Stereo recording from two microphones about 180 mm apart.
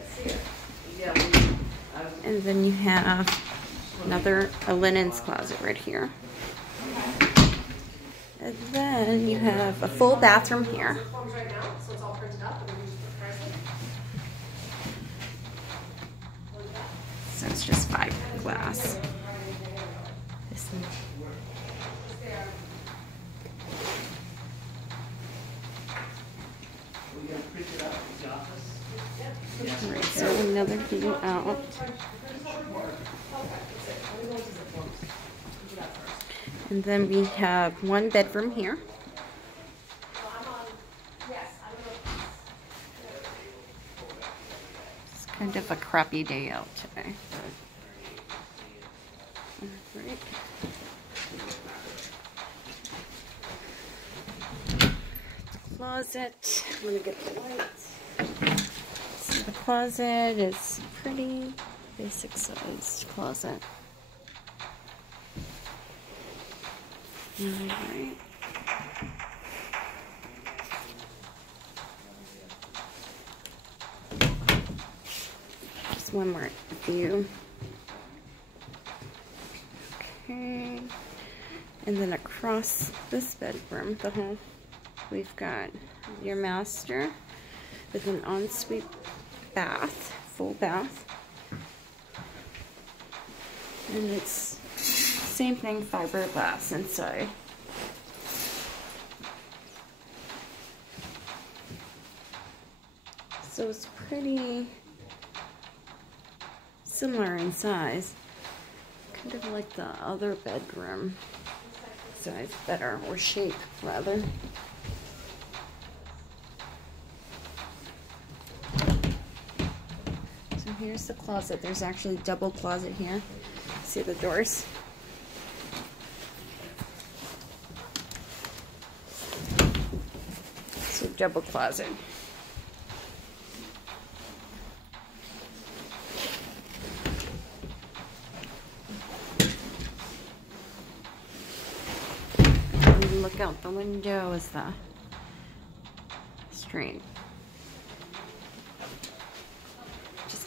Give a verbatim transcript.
And then you have another a linens closet right here. And then you have a full bathroom here. So it's just five glass. This one. Alright, so another view out. And then we have one bedroom here. It's kind of a crappy day out today. Right. Closet. I'm gonna get the lights. So the closet is pretty basic sized closet. Alright. Just one more view. Okay. And then across this bedroom, the whole, we've got your master with an ensuite bath, full bath. And it's same thing, fiberglass inside. So it's pretty similar in size. Kind of like the other bedroom size better, or shape rather. So here's the closet. There's actually a double closet here. See the doors? So double closet. And look out the window is the street.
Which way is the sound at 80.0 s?
10° left (ahead or behind).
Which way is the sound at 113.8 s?
20° left (ahead or behind).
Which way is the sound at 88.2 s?
5° left (ahead or behind).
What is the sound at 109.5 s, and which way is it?
Speech, 10° left (ahead or behind).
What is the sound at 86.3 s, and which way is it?
Speech, 5° left (ahead or behind).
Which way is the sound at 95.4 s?
Centre (ahead or behind).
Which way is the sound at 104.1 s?
20° left (ahead or behind).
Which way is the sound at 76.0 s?
10° left (ahead or behind).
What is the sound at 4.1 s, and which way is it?
Speech, 5° left (ahead or behind).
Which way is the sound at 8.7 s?
15° left (ahead or behind).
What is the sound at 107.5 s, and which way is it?
Speech, 10° left (ahead or behind).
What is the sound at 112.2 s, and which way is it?
Speech, 10° left (ahead or behind).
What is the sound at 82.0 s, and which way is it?
Speech, 10° left (ahead or behind).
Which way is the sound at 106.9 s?
10° left (ahead or behind).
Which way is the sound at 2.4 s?
15° left (ahead or behind).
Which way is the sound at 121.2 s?
15° left (ahead or behind).